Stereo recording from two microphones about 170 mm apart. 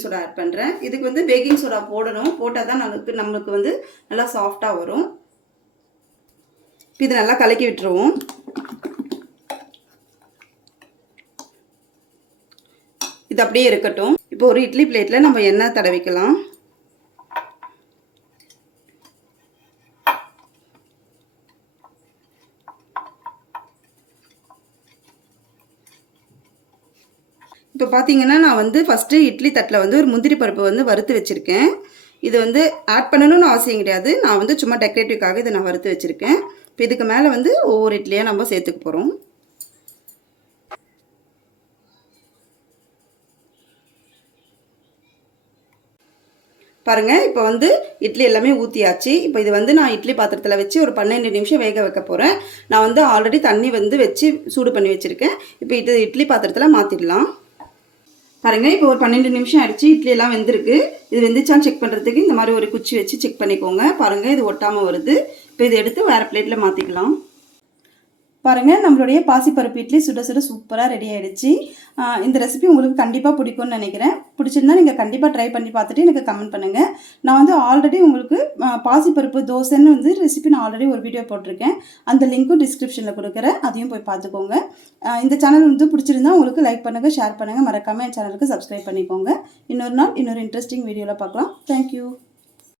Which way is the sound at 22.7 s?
Centre (ahead or behind).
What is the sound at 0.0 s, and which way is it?
A woman's voice, 55° right (ahead or behind).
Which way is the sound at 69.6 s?
20° right (ahead or behind).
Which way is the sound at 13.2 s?
45° right (ahead or behind).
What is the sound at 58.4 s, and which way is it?
Speech, 45° right (ahead or behind).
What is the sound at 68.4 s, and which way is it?
A woman's voice, 20° right (ahead or behind).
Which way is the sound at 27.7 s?
55° right (ahead or behind).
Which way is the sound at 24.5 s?
Centre (ahead or behind).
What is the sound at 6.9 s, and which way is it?
A woman's voice, 50° right (ahead or behind).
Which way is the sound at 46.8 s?
40° right (ahead or behind).